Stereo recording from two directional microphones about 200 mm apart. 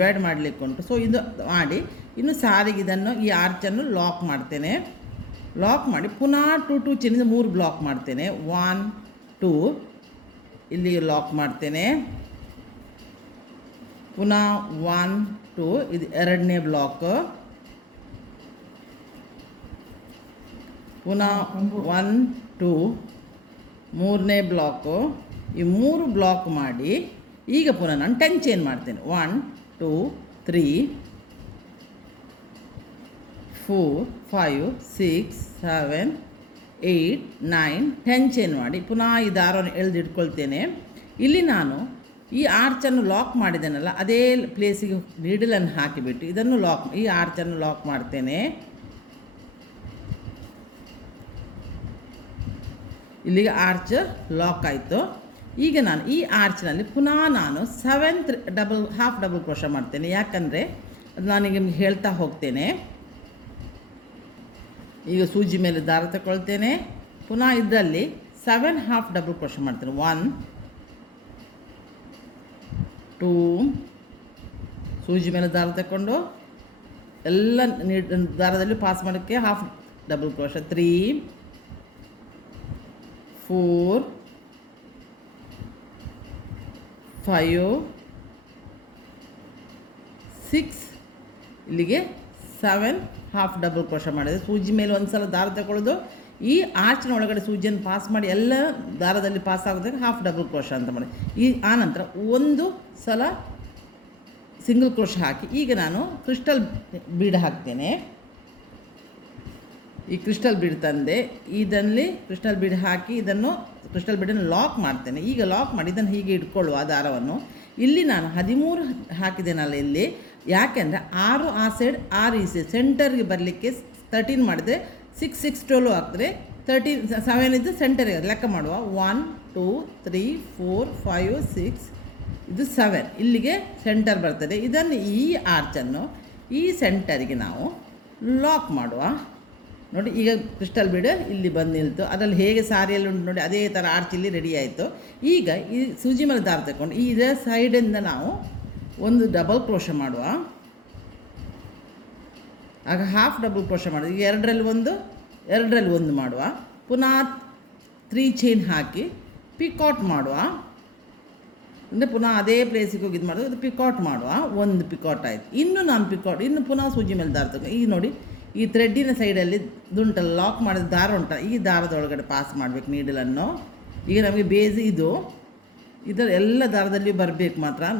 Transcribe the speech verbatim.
Divide ಮಾಡಲಿಕ್ಕೆ ಉಂಟು. So ಇದು ಮಾಡಿ ಇನ್ನು ಸಾರಿಗೆ ಇದನ್ನು ಈ ಆರ್ಚನ್ನು ಲಾಕ್ ಮಾಡ್ತೇನೆ. ಲಾಕ್ ಮಾಡಿ ಪುನಃ ಟು ಟು ಚೈನಿಂದ ಮೂರು ಬ್ಲಾಕ್ ಮಾಡ್ತೇನೆ. ಒನ್ ಟೂ ಇಲ್ಲಿ ಲಾಕ್ ಮಾಡ್ತೇನೆ. ಪುನಃ ಒನ್ ಟು ಇದು ಎರಡನೇ ಬ್ಲಾಕ್. ಪುನಃ ಒನ್ ಟೂ ಮೂರನೇ ಬ್ಲಾಕು. ಈ ಮೂರು ಬ್ಲಾಕ್ ಮಾಡಿ ಈಗ ಪುನಃ ನಾನು ಟೆನ್ ಚೈನ್ ಮಾಡ್ತೇನೆ. One two three four five six seven eight nine ten chain ಮಾಡಿ ಪುನಃ ಈ ದಾರವನ್ನು ಎಳೆದು ಇಟ್ಕೊಳ್ತೇನೆ. ಇಲ್ಲಿ ನಾನು ಈ ಆರ್ಚನ್ನು ಲಾಕ್ ಮಾಡಿದ್ದೇನಲ್ಲ ಅದೇ ಪ್ಲೇಸಿಗೆ ನೀಡಲನ್ನು ಹಾಕಿಬಿಟ್ಟು ಇದನ್ನು ಲಾಕ್ ಈ ಆರ್ಚನ್ನು ಲಾಕ್ ಮಾಡ್ತೇನೆ. ಇಲ್ಲಿಗೆ ಆರ್ಚ್ ಲಾಕ್ ಆಯಿತು. ಈಗ ನಾನು ಈ ಆರ್ಚ್ನಲ್ಲಿ ಪುನಃ ನಾನು seventh double half double crochet ಮಾಡ್ತೇನೆ. ಯಾಕಂದರೆ ಅದು ನಾನೀಗ ನಿಮಗೆ ಹೇಳ್ತಾ ಹೋಗ್ತೇನೆ. ಈಗ ಸೂಜಿ ಮೇಲೆ ದಾರ ತಗೊಳ್ತೇನೆ. ಪುನಃ ಇದರಲ್ಲಿ ಸೆವೆನ್ ಹಾಫ್ ಡಬಲ್ ಕ್ರೋಶ ಮಾಡ್ತೇನೆ. ಒನ್ ಟೂ ಸೂಜಿ ಮೇಲೆ ದಾರ ತಗೊಂಡು ಎಲ್ಲ ನೀಡ್ ದಾರದಲ್ಲಿ ಪಾಸ್ ಮಾಡೋಕ್ಕೆ half double crochet. Three four five six ಇಲ್ಲಿಗೆ ಸೆವೆನ್ ಹಾಫ್ ಡಬಲ್ ಕ್ರೋಶ ಮಾಡಿದೆ. ಸೂಜಿ ಮೇಲೆ ಒಂದು ಸಲ ದಾರ ತಗೊಳ್ಳೋದು, ಈ ಆರ್ಚಿನ ಒಳಗಡೆ ಸೂಜಿಯನ್ನು ಪಾಸ್ ಮಾಡಿ ಎಲ್ಲ ದಾರದಲ್ಲಿ ಪಾಸ್ ಆಗೋದಕ್ಕೆ ಹಾಫ್ ಡಬಲ್ ಕ್ರೋಶ ಅಂತ ಮಾಡಿ. ಈ ಆನಂತರ ಒಂದು ಸಲ ಸಿಂಗಲ್ ಕ್ರೋಶ ಹಾಕಿ ಈಗ ನಾನು ಕ್ರಿಸ್ಟಲ್ ಬೀಡ್ ಹಾಕ್ತೇನೆ. ಈ ಕ್ರಿಸ್ಟಲ್ ಬೀಡ್ ತಂದೆ ಇದರಲ್ಲಿ ಕ್ರಿಸ್ಟಲ್ ಬೀಡ್ ಹಾಕಿ ಇದನ್ನು ಕ್ರಿಸ್ಟಲ್ ಬೀಡನ್ನು ಲಾಕ್ ಮಾಡ್ತೇನೆ. ಈಗ ಲಾಕ್ ಮಾಡಿ ಇದನ್ನು ಹೀಗೆ ಇಟ್ಕೊಳ್ಳುವ ದಾರವನ್ನು. ಇಲ್ಲಿ ನಾನು ಹದಿಮೂರು ಹಾಕಿದ್ದೇನಲ್ಲ ಇಲ್ಲಿ, ಯಾಕೆಂದರೆ ಆರು ಆ ಸೈಡ್ ಆರು ಈ ಸೈಡ್ ಸೆಂಟರ್ಗೆ ಬರಲಿಕ್ಕೆ ತರ್ಟೀನ್ ಮಾಡಿದರೆ ಸಿಕ್ಸ್ ಸಿಕ್ಸ್ ಟ್ವೆಲ್ವ್ ಆಗ್ತದೆ. ತರ್ಟೀನ್ ಸೆವೆನ್ ಇದ್ದು ಸೆಂಟರ್ಗೆ ಲೆಕ್ಕ ಮಾಡುವ. One two three four five six ಇದು ಸೆವೆನ್ ಇಲ್ಲಿಗೆ ಸೆಂಟರ್ ಬರ್ತದೆ. ಇದನ್ನು ಈ ಆರ್ಚನ್ನು ಈ ಸೆಂಟರಿಗೆ ನಾವು ಲಾಕ್ ಮಾಡುವ. ನೋಡಿ ಈಗ ಕ್ರಿಸ್ಟಲ್ ಬೀಡ್ ಇಲ್ಲಿ ಬಂದು ನಿಲ್ತು. ಅದರಲ್ಲಿ ಹೇಗೆ ಸಾರಿಯಲ್ಲಿ ಉಂಟು ನೋಡಿ ಅದೇ ಥರ ಆರ್ಚ್ ಇಲ್ಲಿ ರೆಡಿ ಆಯಿತು. ಈಗ ಈ ಸೂಜಿ ಮೇಲೆ ದಾರ ತಗೊಂಡು ಈ ಇದರ ಸೈಡಿಂದ ನಾವು ಒಂದು ಡಬಲ್ ಕ್ರೋಶ ಮಾಡುವ. ಆಗ ಹಾಫ್ ಡಬಲ್ ಕ್ರೋಶ ಮಾಡೋದು. ಈಗ ಎರಡರಲ್ಲಿ ಒಂದು ಎರಡರಲ್ಲಿ ಒಂದು ಮಾಡುವ. ಪುನಃ ತ್ರೀ ಚೈನ್ ಹಾಕಿ ಪಿಕಾಟ್ ಮಾಡುವ. ಅಂದರೆ ಪುನಃ ಅದೇ ಪ್ಲೇಸಿಗೆ ಹೋಗಿ ಇದು ಮಾಡೋದು. ಅದು ಪಿಕಾಟ್ ಮಾಡುವ. ಒಂದು ಪಿಕಾಟ್ ಆಯಿತು. ಇನ್ನು ನಾನು ಪಿಕಾಟ್ ಇನ್ನು ಪುನಃ ಸೂಜಿ ಮೇಲೆ ದಾರ ತಗೊಂಡು ಈಗ ನೋಡಿ ಈ ಥ್ರೆಡ್ಡಿನ ಸೈಡಲ್ಲಿ ದುಂಟಲ್ಲ ಲಾಕ್ ಮಾಡಿದ ದಾರ ಉಂಟಲ್ಲ, ಈ ದಾರದೊಳಗಡೆ ಪಾಸ್ ಮಾಡಬೇಕು ನೀಡಲನ್ನು. ಈಗ ನಮಗೆ ಬೇಸ್ ಇದು ಇದರ ಎಲ್ಲ ದಾರದಲ್ಲಿ ಬರಬೇಕು ಮಾತ್ರ.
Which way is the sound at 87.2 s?
45° left (ahead or behind).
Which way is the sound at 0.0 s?
45° left (ahead or behind).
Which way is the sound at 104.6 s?
45° left (ahead or behind).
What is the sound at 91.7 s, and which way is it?
Speech, 45° left (ahead or behind).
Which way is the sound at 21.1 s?
45° left (ahead or behind).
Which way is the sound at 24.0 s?
45° left (ahead or behind).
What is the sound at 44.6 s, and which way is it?
A woman's voice, 45° left (ahead or behind).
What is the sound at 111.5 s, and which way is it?
A woman's voice, 45° left (ahead or behind).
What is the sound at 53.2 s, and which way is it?
A woman's voice, 45° left (ahead or behind).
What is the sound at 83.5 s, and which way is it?
A man's voice, 45° left (ahead or behind).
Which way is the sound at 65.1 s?
45° left (ahead or behind).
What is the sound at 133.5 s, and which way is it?
A woman's voice, 50° left (ahead or behind).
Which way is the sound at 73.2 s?
45° left (ahead or behind).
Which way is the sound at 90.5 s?
45° left (ahead or behind).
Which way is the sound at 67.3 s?
45° left (ahead or behind).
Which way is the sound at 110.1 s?
45° left (ahead or behind).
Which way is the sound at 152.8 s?
45° left (ahead or behind).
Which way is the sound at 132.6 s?
45° left (ahead or behind).